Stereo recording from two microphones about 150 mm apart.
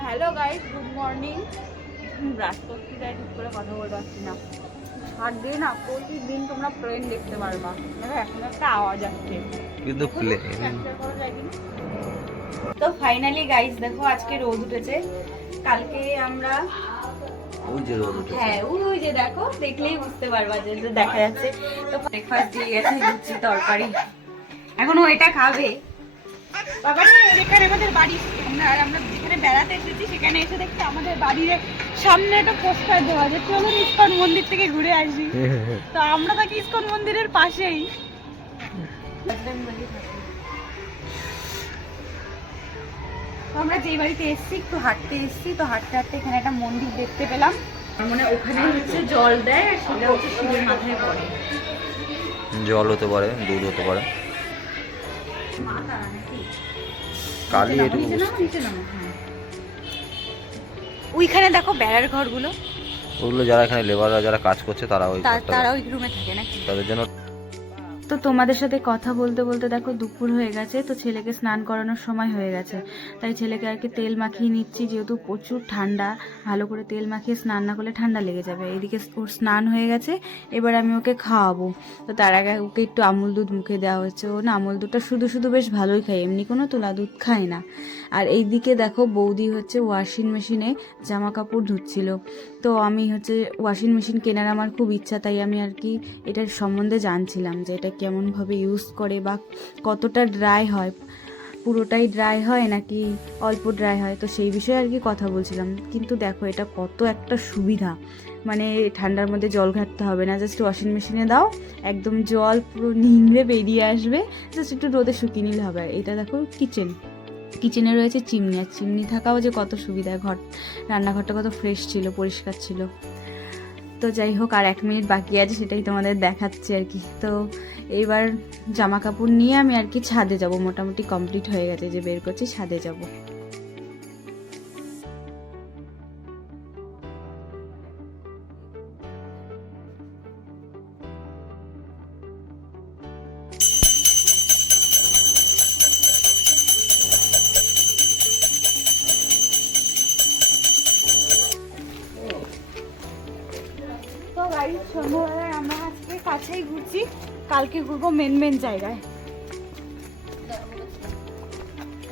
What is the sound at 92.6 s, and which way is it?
Speech, 20° left (ahead or behind).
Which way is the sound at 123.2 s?
15° left (ahead or behind).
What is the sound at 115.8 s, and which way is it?
Speech, 25° left (ahead or behind).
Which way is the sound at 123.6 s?
15° left (ahead or behind).